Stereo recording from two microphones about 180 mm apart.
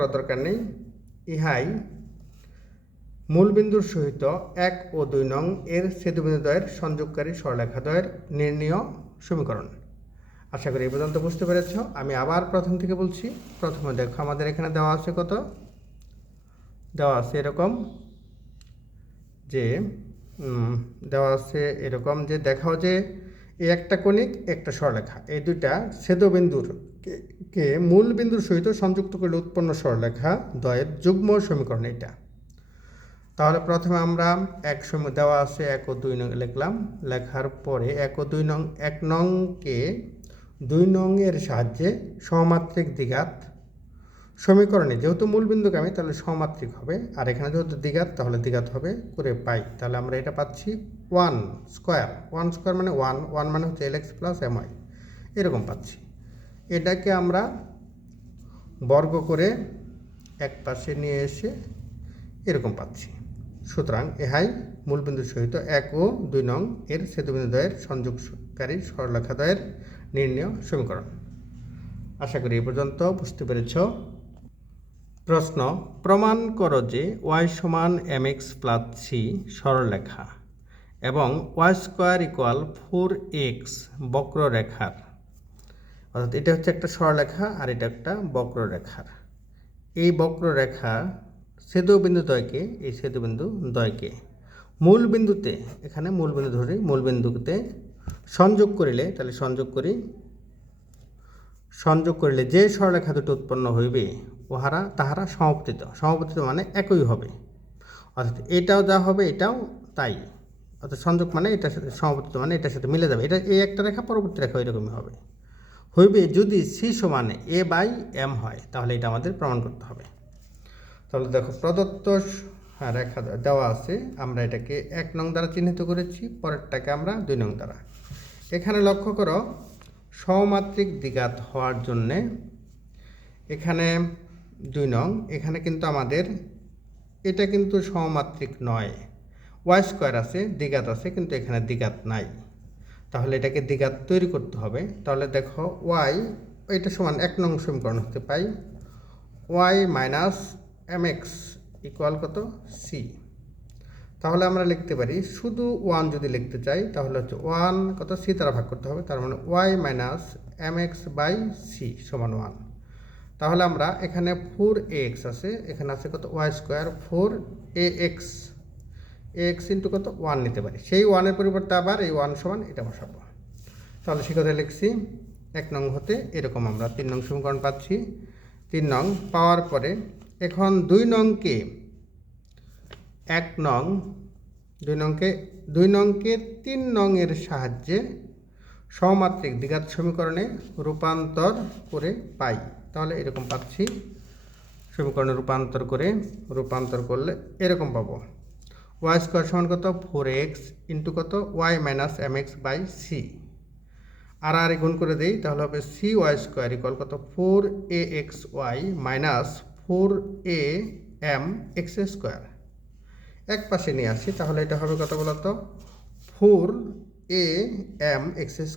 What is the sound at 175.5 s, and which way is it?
A man's voice, 10° left (ahead or behind).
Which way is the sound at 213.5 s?
15° left (ahead or behind).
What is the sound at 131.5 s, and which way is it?
A man's voice, 10° left (ahead or behind).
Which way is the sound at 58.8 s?
15° left (ahead or behind).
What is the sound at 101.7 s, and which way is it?
A man's voice, 15° left (ahead or behind).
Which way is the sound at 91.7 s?
15° left (ahead or behind).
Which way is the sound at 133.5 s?
10° left (ahead or behind).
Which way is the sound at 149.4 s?
15° left (ahead or behind).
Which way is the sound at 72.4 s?
10° left (ahead or behind).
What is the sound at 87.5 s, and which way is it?
A man's voice, 20° left (ahead or behind).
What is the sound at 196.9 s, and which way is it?
A man's voice, 10° left (ahead or behind).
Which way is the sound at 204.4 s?
5° left (ahead or behind).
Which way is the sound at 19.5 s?
10° left (ahead or behind).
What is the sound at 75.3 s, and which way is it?
A man's voice, 10° left (ahead or behind).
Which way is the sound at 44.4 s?
15° left (ahead or behind).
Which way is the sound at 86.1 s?
20° left (ahead or behind).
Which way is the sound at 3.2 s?
5° left (ahead or behind).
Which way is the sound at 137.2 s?
Centre (ahead or behind).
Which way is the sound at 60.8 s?
15° left (ahead or behind).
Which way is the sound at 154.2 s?
15° left (ahead or behind).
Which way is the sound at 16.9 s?
10° left (ahead or behind).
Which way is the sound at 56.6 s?
15° left (ahead or behind).